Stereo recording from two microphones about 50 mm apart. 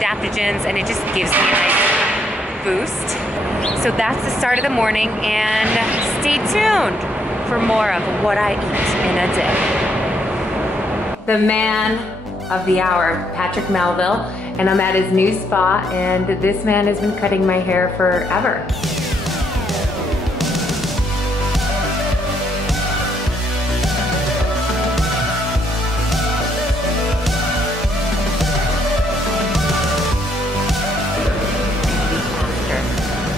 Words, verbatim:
adaptogens, and it just gives me a nice boost. So that's the start of the morning, and stay tuned for more of what I eat in a day. The man of the hour, Patrick Melville, and I'm at his new spa, and this man has been cutting my hair forever.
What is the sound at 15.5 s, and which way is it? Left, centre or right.
Speech, left.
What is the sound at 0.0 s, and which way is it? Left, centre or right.
Speech, centre.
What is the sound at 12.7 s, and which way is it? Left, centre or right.
A woman's voice, centre.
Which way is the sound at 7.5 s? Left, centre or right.
Centre.